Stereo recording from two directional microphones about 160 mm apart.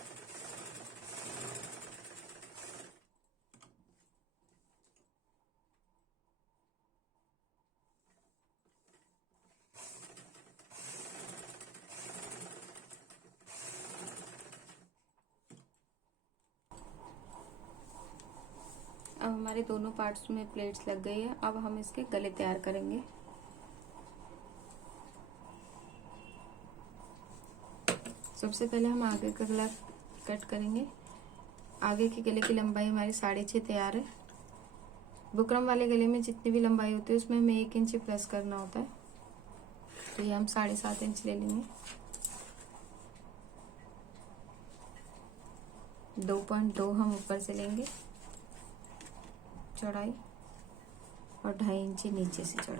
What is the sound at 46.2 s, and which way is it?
A woman's voice, 35° right (ahead or behind).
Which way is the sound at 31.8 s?
45° right (ahead or behind).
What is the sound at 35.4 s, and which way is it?
A woman's voice, 45° right (ahead or behind).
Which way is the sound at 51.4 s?
45° right (ahead or behind).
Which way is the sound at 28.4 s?
45° right (ahead or behind).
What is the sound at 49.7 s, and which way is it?
A woman's voice, 45° right (ahead or behind).